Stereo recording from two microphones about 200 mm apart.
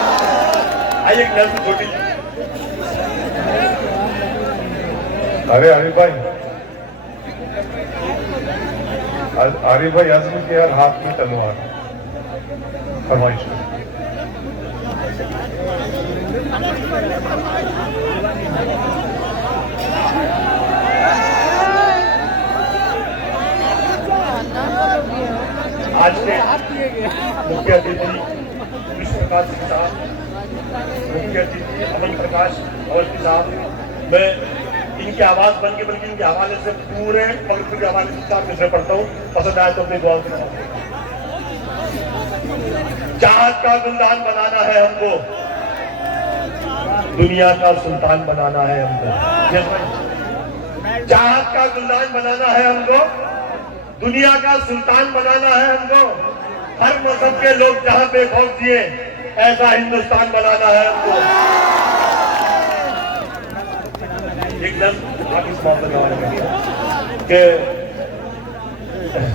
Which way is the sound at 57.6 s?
45° right (ahead or behind).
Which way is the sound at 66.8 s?
25° right (ahead or behind).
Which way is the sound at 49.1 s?
50° left (ahead or behind).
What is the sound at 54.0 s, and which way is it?
A man's voice, 45° right (ahead or behind).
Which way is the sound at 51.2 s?
40° right (ahead or behind).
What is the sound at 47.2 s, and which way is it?
A man's voice, 45° right (ahead or behind).